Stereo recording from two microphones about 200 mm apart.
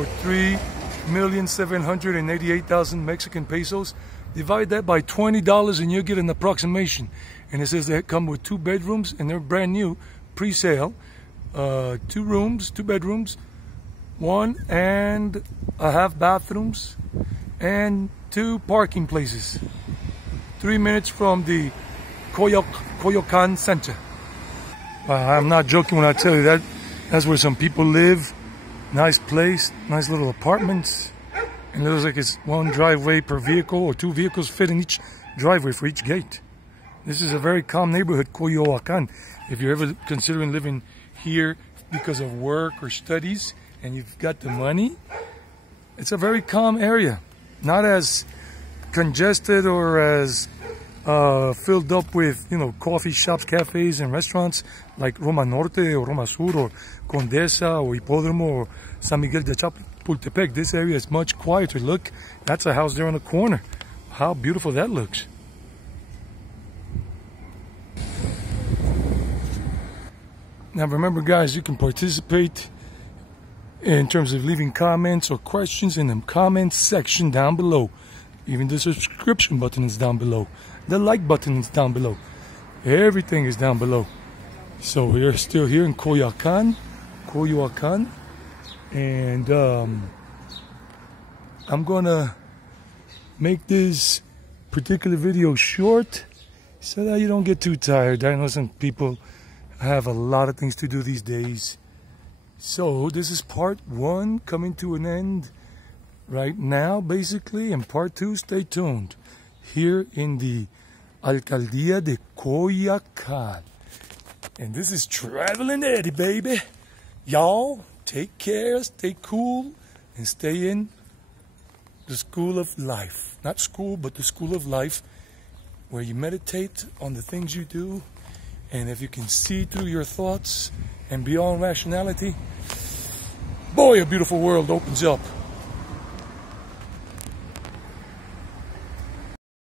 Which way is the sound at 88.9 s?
50° left (ahead or behind).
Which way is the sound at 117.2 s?
10° left (ahead or behind).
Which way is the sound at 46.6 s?
20° left (ahead or behind).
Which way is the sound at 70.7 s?
10° left (ahead or behind).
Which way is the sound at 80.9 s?
20° left (ahead or behind).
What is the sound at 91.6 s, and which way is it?
Speech, 20° left (ahead or behind).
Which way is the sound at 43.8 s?
20° left (ahead or behind).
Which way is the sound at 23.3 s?
5° left (ahead or behind).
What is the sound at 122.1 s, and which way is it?
Speech, 5° left (ahead or behind).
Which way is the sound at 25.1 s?
15° left (ahead or behind).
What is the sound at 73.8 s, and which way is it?
Speech, 25° left (ahead or behind).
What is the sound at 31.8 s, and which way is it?
Speech, 15° left (ahead or behind).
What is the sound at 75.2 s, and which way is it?
Speech, 30° left (ahead or behind).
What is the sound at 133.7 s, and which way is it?
Speech, 10° left (ahead or behind).